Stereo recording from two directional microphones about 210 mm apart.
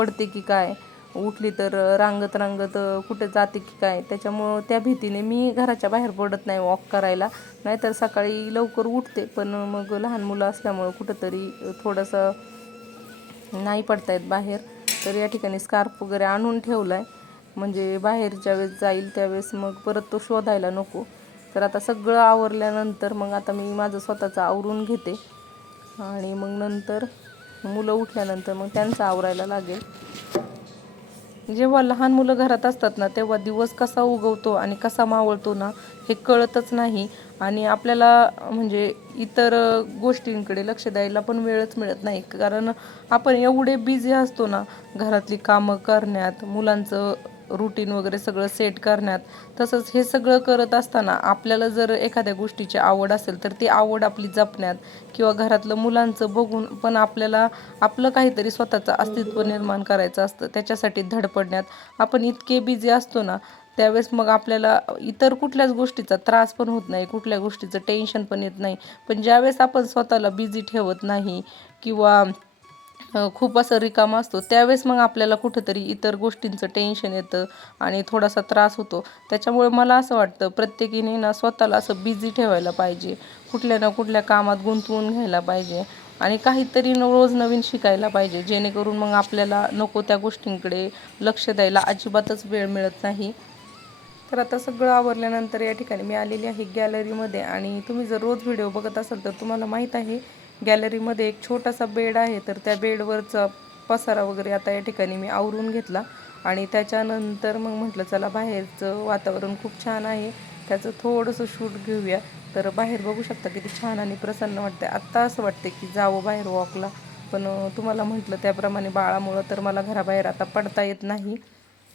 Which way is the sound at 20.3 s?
15° left (ahead or behind).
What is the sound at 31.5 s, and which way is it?
Speech, 15° left (ahead or behind).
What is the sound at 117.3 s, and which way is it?
Speech, 15° left (ahead or behind).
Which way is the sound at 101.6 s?
15° left (ahead or behind).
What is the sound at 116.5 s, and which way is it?
Speech, 25° left (ahead or behind).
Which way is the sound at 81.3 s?
15° left (ahead or behind).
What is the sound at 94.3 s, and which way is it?
A woman's voice, 15° left (ahead or behind).